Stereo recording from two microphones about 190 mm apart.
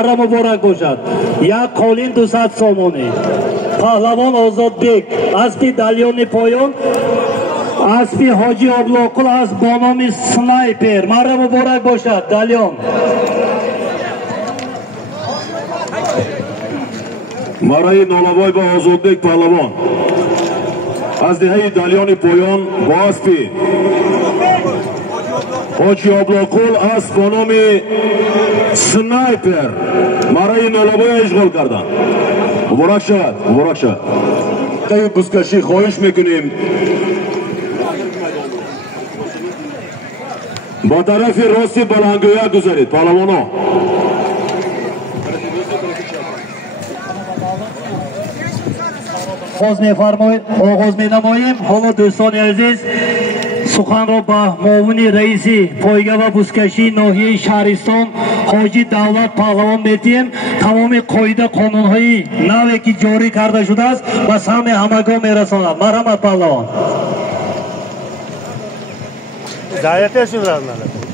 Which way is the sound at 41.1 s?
70° left (ahead or behind).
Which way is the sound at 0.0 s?
55° left (ahead or behind).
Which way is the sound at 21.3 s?
70° left (ahead or behind).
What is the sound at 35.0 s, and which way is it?
Speech, 55° left (ahead or behind).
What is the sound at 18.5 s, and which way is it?
A man's voice, 75° left (ahead or behind).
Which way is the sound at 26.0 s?
70° left (ahead or behind).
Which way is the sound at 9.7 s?
70° left (ahead or behind).